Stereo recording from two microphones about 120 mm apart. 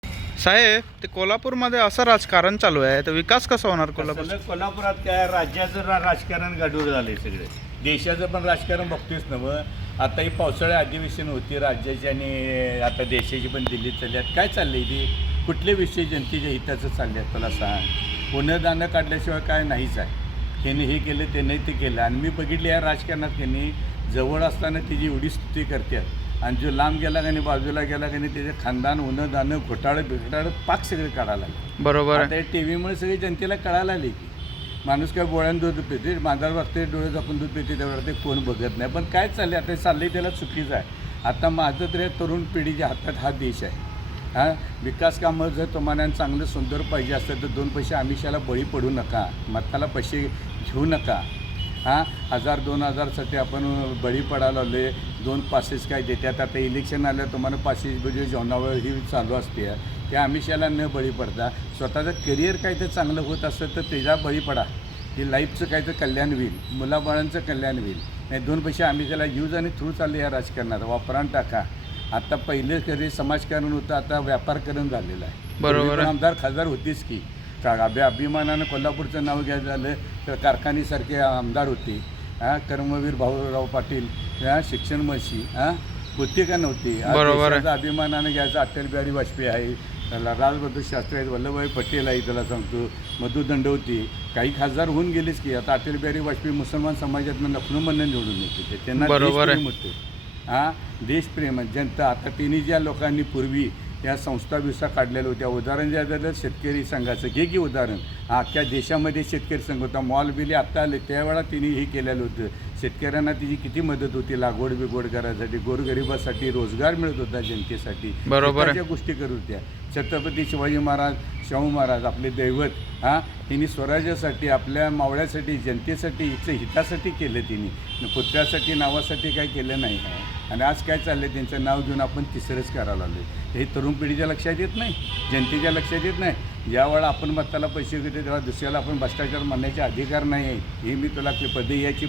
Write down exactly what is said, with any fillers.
साहेब, ते कोल्हापूरमध्ये असं राजकारण चालू आहे, तर विकास कसा होणार कोल्हापूर? कोल्हापुरात काय राज्याचं रा राजकारण गाडूळ झालं आहे सगळे. देशाचं पण राजकारण बघतोयच नवं. आता ही पावसाळ्या अधिवेशन होती राज्याची आणि आता देशाची पण दिल्लीत चालल्यात. काय चाललं आहे ती? कुठले विषय जनतेच्या हिताचं चालल्यात तुला सांग? पुनर्दानं काढल्याशिवाय काय नाहीच आहे. त्यांनी हे केलं, त्यांनी ते केलं. आणि मी बघितले या राजकारणात त्यांनी जवळ असताना त्याची एवढी स्तुती करतात आणि जो लांब गेला का नाही, बाजूला गेला का नाही, त्याचे खानदान होणं दाणं घोटाळं बिघटाळं पाक सगळे काढायला लागले. बरोबर. आता टी व्हीमुळे सगळी जनतेला कळायला लागली की माणूस काय गोळ्यानं दूध पिते, मांजर बघते, डोळे झाकून दूध पिते, त्यावर ते कोण बघत नाही. पण काय चालले आता चाललं आहे त्याला चुकीचं आहे. आता माझं तर तरुण पिढीच्या हातात हा देश आहे. हां, विकास कामं जर तुम्हाला चांगलं सुंदर पाहिजे असतं तर दोन पैसे आमिषाला बळी पडू नका, मताला पैसे घेऊ नका. हां, हजार दोन हजारसाठी आपण बळी पडायला लागले. दोन पासेस काय देतात. आता इलेक्शन आलं तुम्हाला पासेस म्हणजे जेवणावर ही चालू असते. त्या आमिषाला न बळी पडता स्वतःचं करिअर काय तर चांगलं होत असतं तर त्याला बळी पडा. की लाईफचं काय तर कल्याण होईल, मुलाबाळांचं कल्याण होईल. नाही दोन पैसे आमिषाला यूज आणि थ्रू चालले या राजकारणात वापरान टाका. आता पहिले कधी समाजकारण होतं, आता व्यापारकरण झालेलं आहे. बरोबर. आमदार खासदार होतीच की अभि अभिमानानं कोल्हापूरचं नाव घ्यायचं झालं तर कारखानीसारखे आमदार होते. हां, कर्मवीर भाऊराव पाटील, हां, शिक्षण मंत्री हां होते का नव्हती? बरोबर. अभिमानानं घ्यायचं अटल बिहारी वाजपेयी आहे, त्याला राजबहादूर शास्त्री आहेत, वल्लभभाई पटेल आहे, त्याला सांगतो मधु दंडवती. काही खासदार होऊन गेलेच की. आता अटल बिहारी वाजपेयी मुसलमान समाजातनं लखनौमधनं निवडून येते. त्यांना देशप्रेम होते. हां, देशप्रेम जनता. आता तिन्ही ज्या लोकांनी पूर्वी या संस्था बिस्था काढलेल्या होत्या, उदाहरण ज्या झालं शेतकरी संघाचं घे की उदाहरण. अख्ख्या देशामध्ये शेतकरी संघ होता. मॉल बिली आत्ता आले त्यावेळा तिने हे केलेलं होतं. शेतकऱ्यांना तिची किती मदत होती लागवड बिगवड करायसाठी, गोरगरिबासाठी रोजगार मिळत होता जनतेसाठी. बरोबर. त्या गोष्टी करत होत्या. छत्रपती शिवाजी महाराज, शाहू महाराज आपले दैवत, हां, तिने स्वराज्यासाठी आपल्या मावळ्यासाठी जनतेसाठी हिचं हितासाठी केलं. तिने पुत्रासाठी नावासाठी काय केलं नाही आहे. आणि आज काय चाललं आहे त्यांचं नाव घेऊन आपण तिसरंच करायला लागलो. हे तरुण पिढीच्या लक्षात येत नाही, जनतेच्या लक्षात येत नाही. ज्यावेळा आपण मताला पैसे घेतो तेव्हा दुसऱ्याला आपण भ्रष्टाचार म्हणण्याचे अधिकार नाही आहे. ही मी तुला पदवी याची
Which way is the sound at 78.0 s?
35° left (ahead or behind).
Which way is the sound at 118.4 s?
10° left (ahead or behind).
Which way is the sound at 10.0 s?
45° left (ahead or behind).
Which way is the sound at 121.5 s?
35° left (ahead or behind).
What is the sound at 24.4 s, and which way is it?
Speech, 45° left (ahead or behind).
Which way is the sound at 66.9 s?
35° left (ahead or behind).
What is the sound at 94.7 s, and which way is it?
Speech, 40° left (ahead or behind).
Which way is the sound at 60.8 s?
40° left (ahead or behind).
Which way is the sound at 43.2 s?
50° left (ahead or behind).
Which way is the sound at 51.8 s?
40° left (ahead or behind).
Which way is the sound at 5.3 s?
35° left (ahead or behind).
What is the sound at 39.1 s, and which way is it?
Speech, 40° left (ahead or behind).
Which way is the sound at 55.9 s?
20° left (ahead or behind).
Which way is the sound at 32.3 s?
35° left (ahead or behind).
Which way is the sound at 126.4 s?
20° left (ahead or behind).